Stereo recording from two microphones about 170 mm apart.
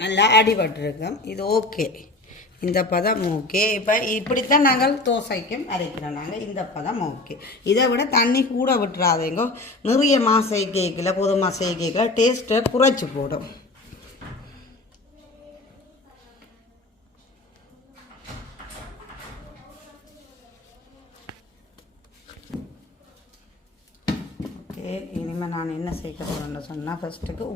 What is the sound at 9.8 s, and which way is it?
A man's voice, 40° left (ahead or behind).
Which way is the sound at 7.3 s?
85° left.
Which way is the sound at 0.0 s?
90° left.